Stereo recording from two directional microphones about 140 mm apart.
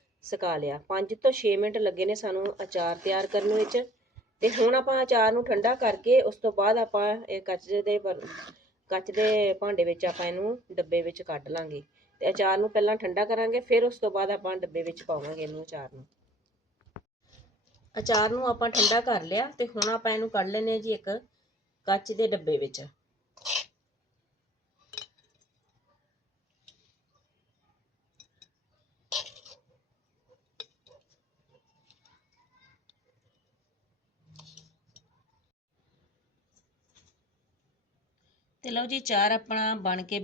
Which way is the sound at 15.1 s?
75° right (ahead or behind).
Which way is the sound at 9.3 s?
90° right.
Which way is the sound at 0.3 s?
90° right.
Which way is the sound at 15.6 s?
90° right.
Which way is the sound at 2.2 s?
75° right (ahead or behind).